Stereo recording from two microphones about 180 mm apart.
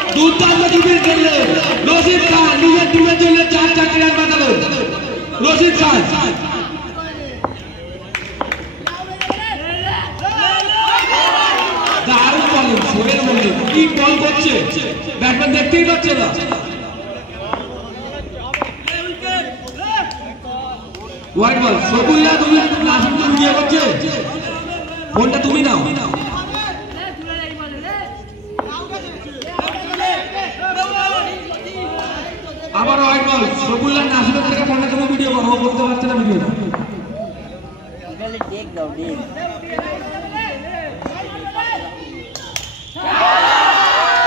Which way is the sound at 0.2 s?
35° right (ahead or behind).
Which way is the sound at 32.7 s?
30° right (ahead or behind).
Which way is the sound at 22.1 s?
30° right (ahead or behind).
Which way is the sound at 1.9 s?
35° right (ahead or behind).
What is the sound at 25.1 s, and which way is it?
A man's voice, 30° right (ahead or behind).